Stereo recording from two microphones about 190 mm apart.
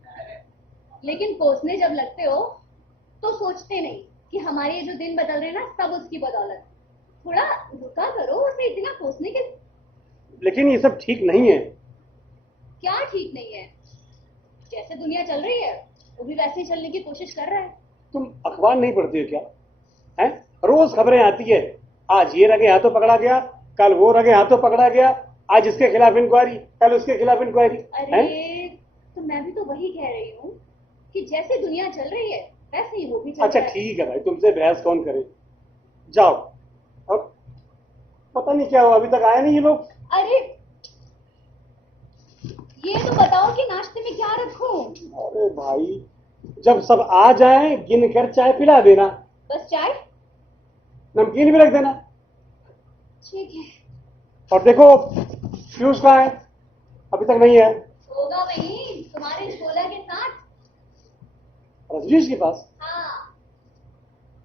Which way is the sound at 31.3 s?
50° left (ahead or behind).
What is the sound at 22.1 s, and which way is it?
A man's voice, 5° left (ahead or behind).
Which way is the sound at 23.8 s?
15° right (ahead or behind).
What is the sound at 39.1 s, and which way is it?
A man's voice, 15° right (ahead or behind).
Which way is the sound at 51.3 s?
5° left (ahead or behind).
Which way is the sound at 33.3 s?
Centre (ahead or behind).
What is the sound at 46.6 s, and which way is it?
Speech, centre (ahead or behind).